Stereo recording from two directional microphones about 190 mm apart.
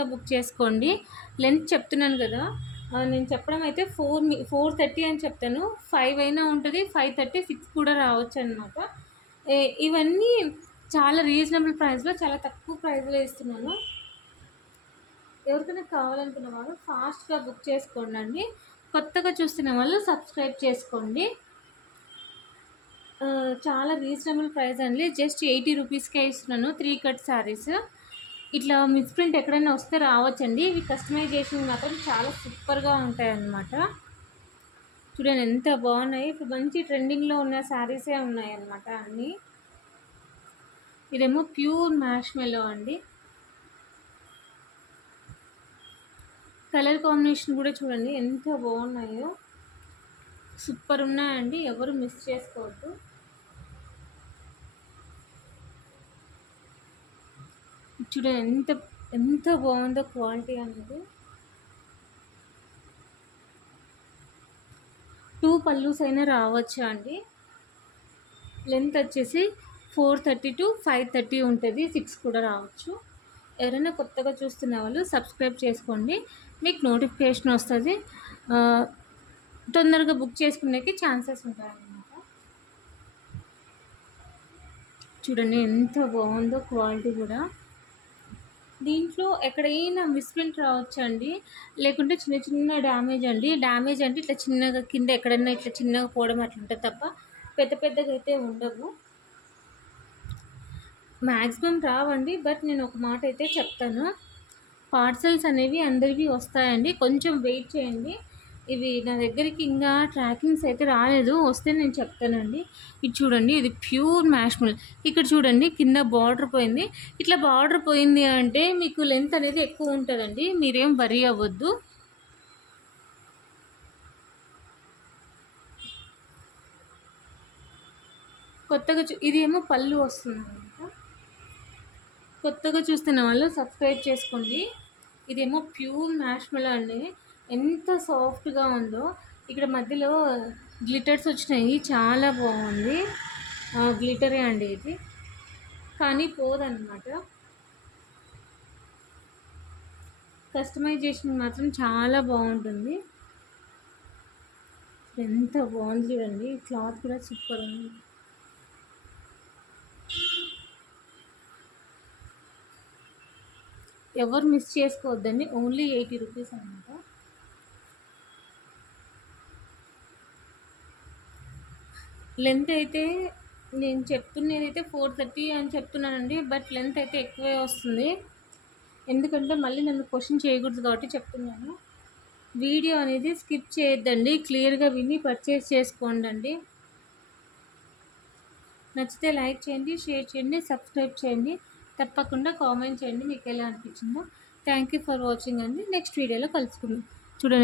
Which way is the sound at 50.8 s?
70° left (ahead or behind).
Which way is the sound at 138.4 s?
70° left (ahead or behind).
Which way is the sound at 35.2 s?
60° left (ahead or behind).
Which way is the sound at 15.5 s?
60° left (ahead or behind).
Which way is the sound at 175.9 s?
65° left (ahead or behind).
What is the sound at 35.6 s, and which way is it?
A woman's voice, 40° left (ahead or behind).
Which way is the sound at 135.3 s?
60° left (ahead or behind).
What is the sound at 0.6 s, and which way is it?
A woman's voice, 75° left (ahead or behind).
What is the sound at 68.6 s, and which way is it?
A woman's voice, 50° left (ahead or behind).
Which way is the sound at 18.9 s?
55° left (ahead or behind).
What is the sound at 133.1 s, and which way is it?
A woman's voice, 65° left (ahead or behind).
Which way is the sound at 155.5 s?
40° left (ahead or behind).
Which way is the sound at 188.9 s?
45° left (ahead or behind).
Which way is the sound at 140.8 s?
65° left (ahead or behind).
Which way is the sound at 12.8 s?
55° left (ahead or behind).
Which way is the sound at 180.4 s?
65° left (ahead or behind).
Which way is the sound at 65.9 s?
45° left (ahead or behind).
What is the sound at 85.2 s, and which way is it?
A woman's voice, 65° left (ahead or behind).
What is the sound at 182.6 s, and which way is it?
A woman's voice, 50° left (ahead or behind).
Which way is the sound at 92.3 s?
40° left (ahead or behind).